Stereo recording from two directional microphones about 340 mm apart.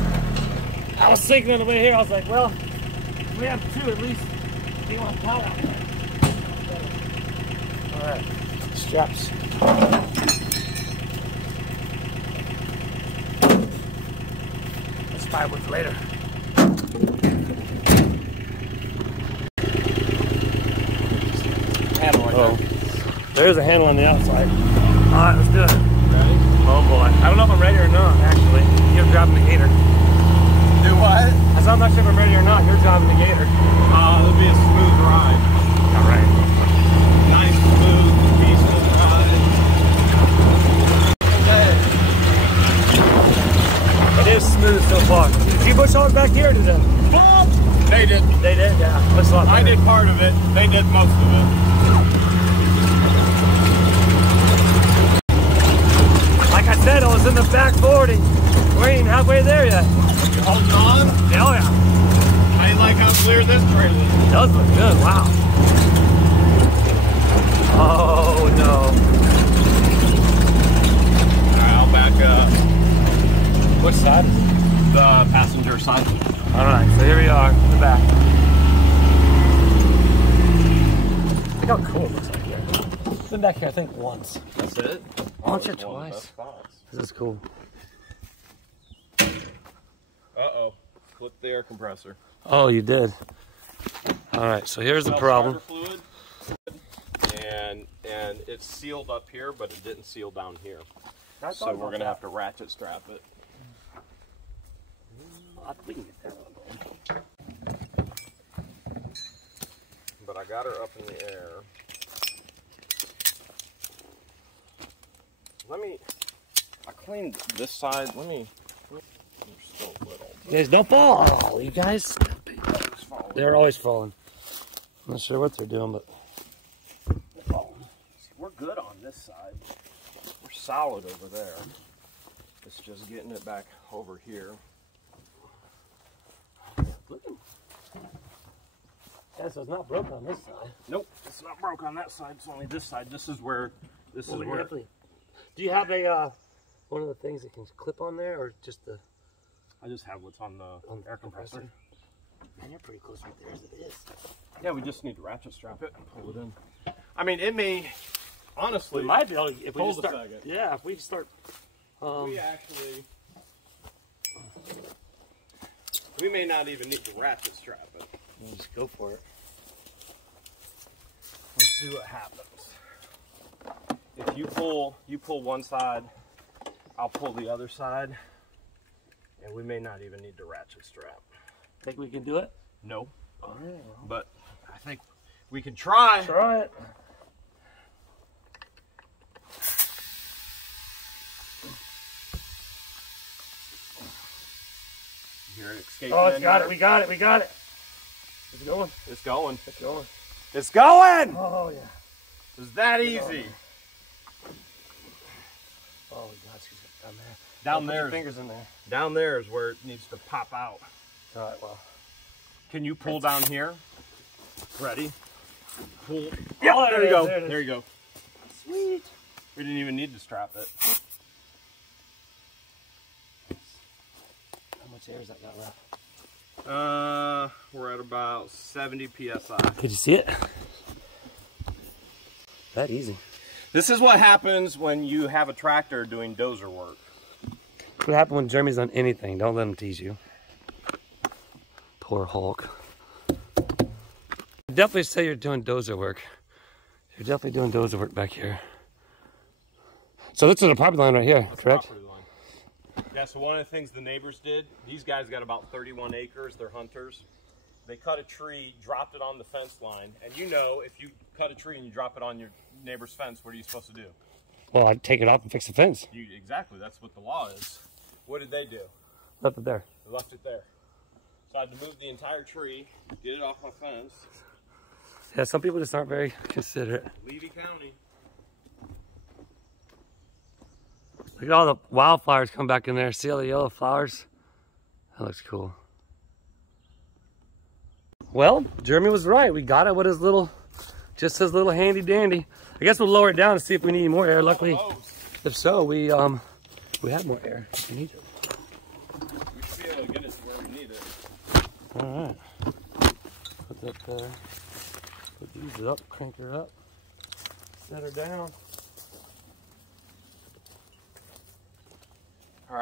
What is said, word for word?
I was thinking on the way here, I was like, well, if we have two at least, we want to power out there. All right, straps. Let's firewood for later. Handle like oh. that. There's a handle on the outside. All right, let's do it. Ready? Oh boy. I don't know if I'm ready or not, actually. You're driving the gator. Do what? I said I'm not sure if I'm ready or not. You're driving the gator. Uh, it'll be a smooth ride. All right. Nice, smooth, peaceful ride. Okay. It is smooth so far. Did you bush hog back here or did they? They did. They did? Yeah. Looks a lot better. I did part of it. They did most of it. Like I said, I was in the back forty. We ain't even halfway there yet. You holding on? Hell yeah. I like how clear this trailer is. It does look good. Wow. Oh no. Alright, I'll back up. Which side is it? The passenger side. Alright, so here we are in the back. Look how cool it looks like here. I've been back here, I think, once. That's it? Once or twice. This is cool. Uh-oh. Flipped the air compressor. Oh, you did. Alright, so here's the problem. Fluid, and, and it's sealed up here, but it didn't seal down here. So we're going to have to ratchet strap it. We can get that one. But I got her up in the air. Let me, I cleaned this side. Let me, you're still little. You guys don't fall. Oh, you guys. They're always falling. I'm not sure what they're doing, but they're falling. See, we're good on this side. We're solid over there. It's just getting it back over here. Yeah, so it's not broken on this side. Nope, it's not broken on that side. It's only this side. This is where. This well, is where. Definitely. Do you have a uh, one of the things that can clip on there, or just the? I just have what's on the on air compressor. compressor. Man, you're pretty close right there as it is. Yeah, we just need to ratchet strap it and pull it in. I mean, it may. Honestly, we might be able to, if we just start. Yeah, if we start. Um, we actually. We may not even need to ratchet strap it. We'll just go for it. Let's see what happens. If you pull, you pull one side, I'll pull the other side, and we may not even need to ratchet strap. Think we can do it? No. Oh, but I think we can try. Try it. You hear it escaping? Oh, it's got it. We got it. We got it. It's going. It's going. It's going. It's going. Oh yeah. It's that easy. Oh gosh, she's down there. Down there. Put your fingers in there. Down there is where it needs to pop out. All right. Well. Can you pull down here? Ready? Pull. Yep, oh, there, there you go. There, there you go. Sweet. We didn't even need to strap it. How much air has that got left? Uh, we're at about seventy P S I. Could you see it? That easy. This is what happens when you have a tractor doing dozer work. What happens when Jeremy's done anything? Don't let him tease you. Poor Hulk. Definitely say you're doing dozer work. You're definitely doing dozer work back here. So this is a property line right here, correct? Yeah, so one of the things the neighbors did, these guys got about thirty-one acres, they're hunters. They cut a tree, dropped it on the fence line, and you know if you cut a tree and you drop it on your neighbor's fence, what are you supposed to do? Well, I'd take it off and fix the fence. You, exactly, that's what the law is. What did they do? Left it there. They left it there. So I had to move the entire tree, get it off my fence. Yeah, some people just aren't very considerate. Levy County. Look at all the wildflowers come back in there. See all the yellow flowers? That looks cool. Well, Jeremy was right. We got it with his little, just his little handy dandy. I guess we'll lower it down and see if we need more air. Luckily, if so, we um we have more air if we need it. We should be able to get it to where we need it. All right. Put that there. Put these up. Crank her up. Set her down.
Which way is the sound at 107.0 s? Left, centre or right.
Right.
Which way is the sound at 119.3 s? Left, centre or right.
Right.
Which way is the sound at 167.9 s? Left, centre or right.
Left.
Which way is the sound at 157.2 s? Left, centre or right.
Centre.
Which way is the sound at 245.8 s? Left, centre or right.
Centre.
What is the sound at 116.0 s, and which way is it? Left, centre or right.
Mechanisms, centre.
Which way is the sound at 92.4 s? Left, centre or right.
Centre.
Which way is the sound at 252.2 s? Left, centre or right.
Centre.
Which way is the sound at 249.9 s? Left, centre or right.
Centre.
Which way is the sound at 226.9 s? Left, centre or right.
Centre.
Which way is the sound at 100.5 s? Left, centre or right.
Centre.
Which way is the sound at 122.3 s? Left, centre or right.
Right.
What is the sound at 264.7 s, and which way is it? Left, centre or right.
Speech, right.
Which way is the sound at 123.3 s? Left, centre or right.
Right.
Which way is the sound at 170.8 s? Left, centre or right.
Centre.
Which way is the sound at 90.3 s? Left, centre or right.
Right.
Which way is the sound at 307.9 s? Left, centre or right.
Centre.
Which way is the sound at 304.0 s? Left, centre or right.
Centre.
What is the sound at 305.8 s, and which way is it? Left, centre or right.
Speech, centre.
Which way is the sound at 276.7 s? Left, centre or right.
Centre.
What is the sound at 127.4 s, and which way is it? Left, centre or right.
Pig, right.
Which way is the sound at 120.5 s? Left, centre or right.
Right.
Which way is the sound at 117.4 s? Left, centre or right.
Right.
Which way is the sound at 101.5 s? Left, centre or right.
Centre.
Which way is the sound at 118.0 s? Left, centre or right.
Centre.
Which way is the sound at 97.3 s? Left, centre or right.
Centre.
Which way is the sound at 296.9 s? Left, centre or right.
Right.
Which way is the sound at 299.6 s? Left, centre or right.
Right.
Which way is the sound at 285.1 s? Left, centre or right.
Centre.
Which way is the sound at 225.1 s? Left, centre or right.
Centre.